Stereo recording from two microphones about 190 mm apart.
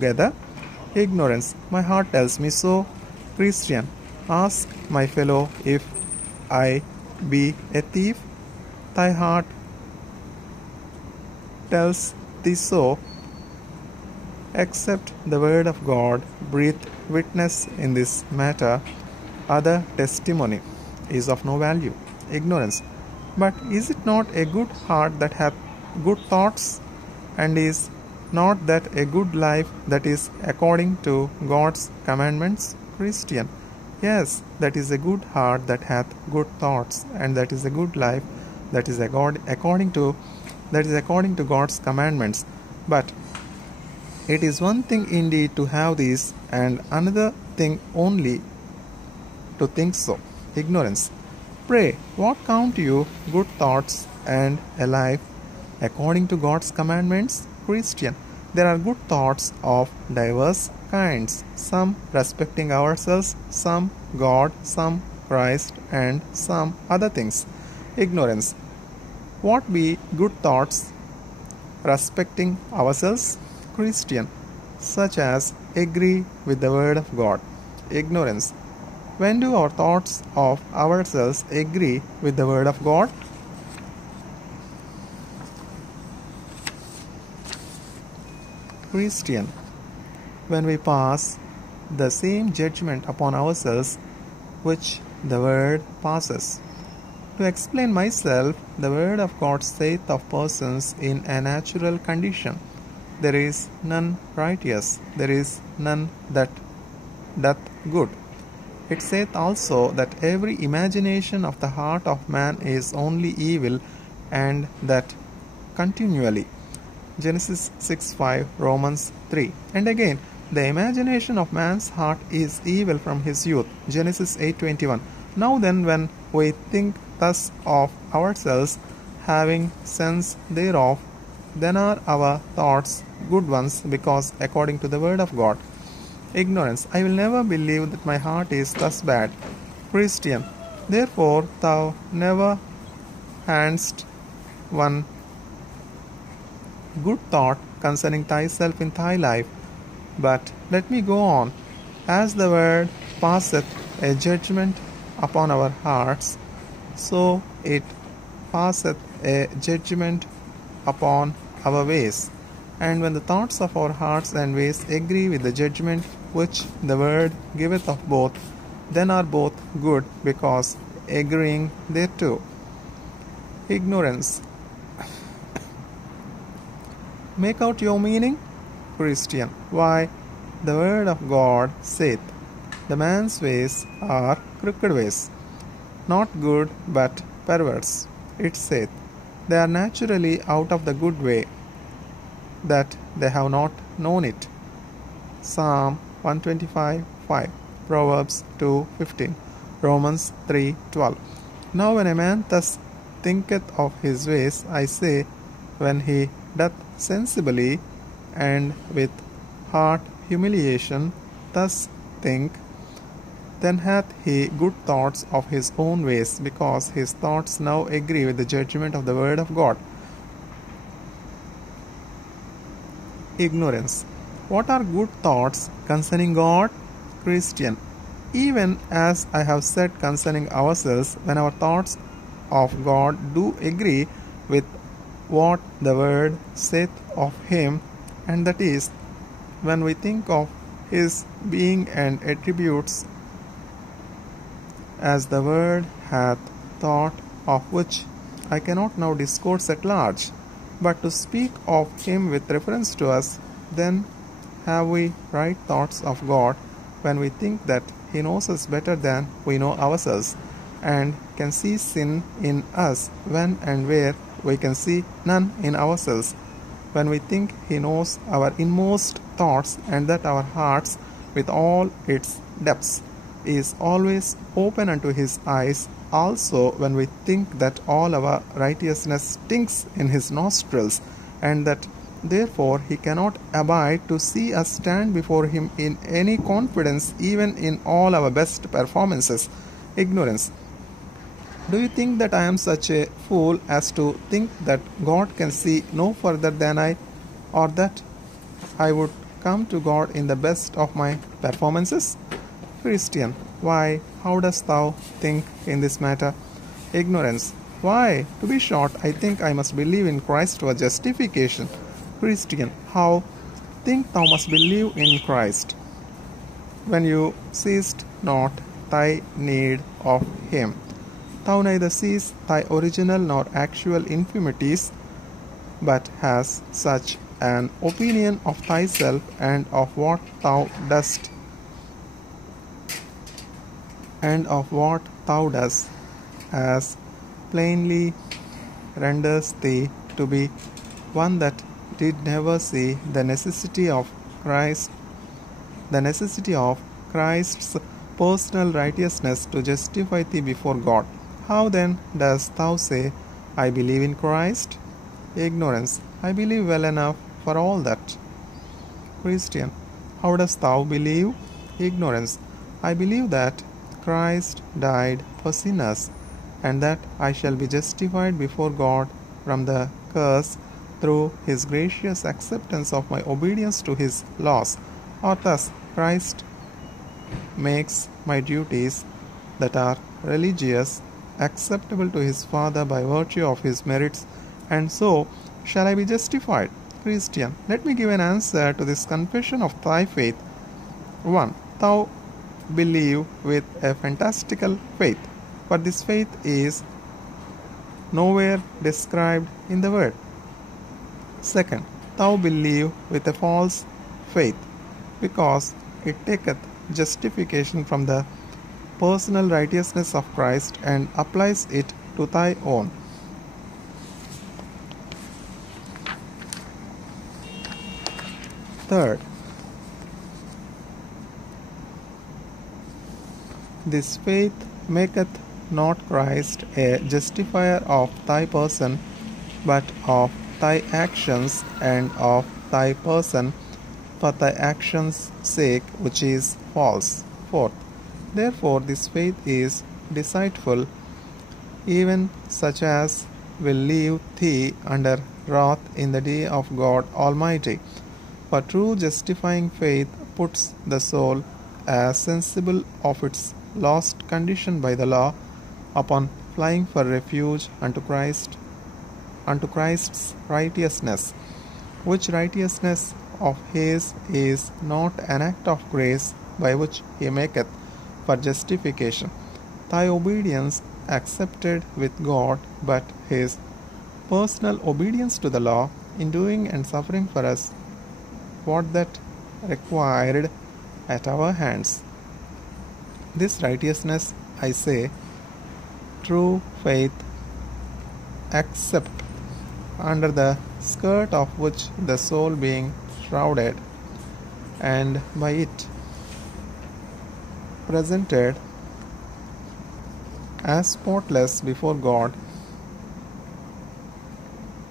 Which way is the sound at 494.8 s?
20° right (ahead or behind).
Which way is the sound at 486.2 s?
20° right (ahead or behind).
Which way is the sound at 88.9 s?
15° right (ahead or behind).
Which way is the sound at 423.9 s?
20° right (ahead or behind).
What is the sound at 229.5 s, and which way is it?
Speech, 15° right (ahead or behind).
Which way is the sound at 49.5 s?
20° right (ahead or behind).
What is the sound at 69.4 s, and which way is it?
Speech, 15° right (ahead or behind).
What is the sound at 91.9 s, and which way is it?
Speech, 15° right (ahead or behind).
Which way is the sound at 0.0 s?
15° right (ahead or behind).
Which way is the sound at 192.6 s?
15° right (ahead or behind).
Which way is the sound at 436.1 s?
20° right (ahead or behind).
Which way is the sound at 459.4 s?
20° right (ahead or behind).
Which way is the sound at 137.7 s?
15° right (ahead or behind).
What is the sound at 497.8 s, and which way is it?
Speech, 20° right (ahead or behind).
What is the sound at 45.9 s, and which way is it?
Speech, 20° right (ahead or behind).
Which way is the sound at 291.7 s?
20° right (ahead or behind).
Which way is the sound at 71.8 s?
20° right (ahead or behind).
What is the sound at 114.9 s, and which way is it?
Speech, 15° right (ahead or behind).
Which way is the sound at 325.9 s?
15° right (ahead or behind).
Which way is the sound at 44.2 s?
15° right (ahead or behind).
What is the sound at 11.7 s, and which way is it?
Speech, 15° right (ahead or behind).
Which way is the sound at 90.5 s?
15° right (ahead or behind).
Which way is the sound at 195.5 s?
15° right (ahead or behind).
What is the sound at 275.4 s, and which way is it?
Speech, 15° right (ahead or behind).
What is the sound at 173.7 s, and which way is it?
Speech, 15° right (ahead or behind).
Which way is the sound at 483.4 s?
20° right (ahead or behind).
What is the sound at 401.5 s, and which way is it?
Speech, 20° right (ahead or behind).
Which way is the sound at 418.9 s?
15° right (ahead or behind).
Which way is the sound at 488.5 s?
20° right (ahead or behind).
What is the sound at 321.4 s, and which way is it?
Speech, 20° right (ahead or behind).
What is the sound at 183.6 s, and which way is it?
Speech, 15° right (ahead or behind).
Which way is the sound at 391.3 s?
20° right (ahead or behind).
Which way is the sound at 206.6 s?
15° right (ahead or behind).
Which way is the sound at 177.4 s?
20° right (ahead or behind).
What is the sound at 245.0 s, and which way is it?
Speech, 15° right (ahead or behind).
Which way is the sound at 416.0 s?
25° right (ahead or behind).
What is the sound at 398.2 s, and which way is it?
Speech, 20° right (ahead or behind).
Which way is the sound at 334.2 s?
20° right (ahead or behind).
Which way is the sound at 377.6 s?
15° right (ahead or behind).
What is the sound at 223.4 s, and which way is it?
Speech, 15° right (ahead or behind).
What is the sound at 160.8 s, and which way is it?
Speech, 20° right (ahead or behind).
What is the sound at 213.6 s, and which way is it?
Speech, 15° right (ahead or behind).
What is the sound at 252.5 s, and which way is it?
Speech, 15° right (ahead or behind).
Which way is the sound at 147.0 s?
15° right (ahead or behind).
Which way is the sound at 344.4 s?
15° right (ahead or behind).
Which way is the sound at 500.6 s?
20° right (ahead or behind).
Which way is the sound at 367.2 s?
20° right (ahead or behind).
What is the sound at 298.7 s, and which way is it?
Speech, 15° right (ahead or behind).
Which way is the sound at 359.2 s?
20° right (ahead or behind).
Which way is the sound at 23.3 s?
15° right (ahead or behind).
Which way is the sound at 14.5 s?
15° right (ahead or behind).